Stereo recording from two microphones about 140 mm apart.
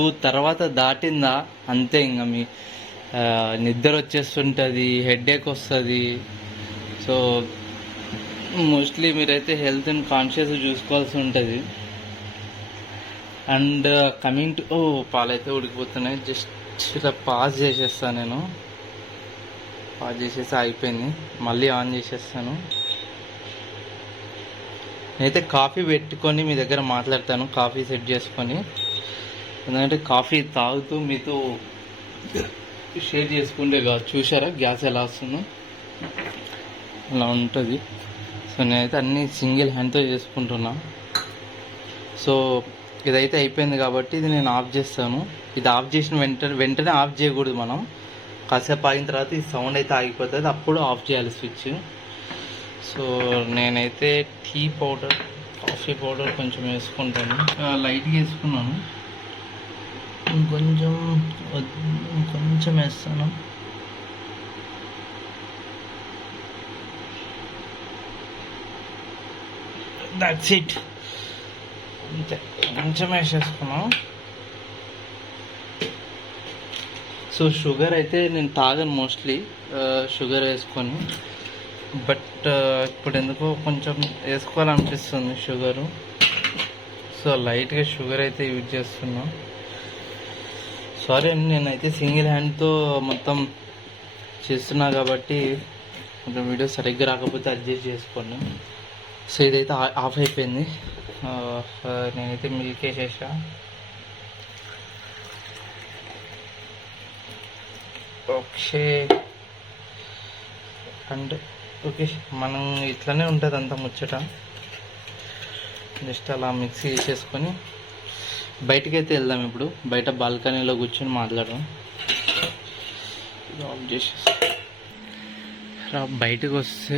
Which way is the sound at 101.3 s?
5° left (ahead or behind).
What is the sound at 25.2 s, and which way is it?
A man's voice, 25° left (ahead or behind).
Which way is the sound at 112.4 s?
10° left (ahead or behind).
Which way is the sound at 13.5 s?
65° left (ahead or behind).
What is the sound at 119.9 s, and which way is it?
A man's voice, 35° left (ahead or behind).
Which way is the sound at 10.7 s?
60° left (ahead or behind).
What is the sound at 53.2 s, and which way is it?
Mantra, 40° left (ahead or behind).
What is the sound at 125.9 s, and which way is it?
Speech, 15° left (ahead or behind).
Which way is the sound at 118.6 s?
20° left (ahead or behind).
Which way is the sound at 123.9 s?
30° left (ahead or behind).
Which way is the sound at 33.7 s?
70° left (ahead or behind).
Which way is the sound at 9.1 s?
20° left (ahead or behind).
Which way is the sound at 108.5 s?
30° left (ahead or behind).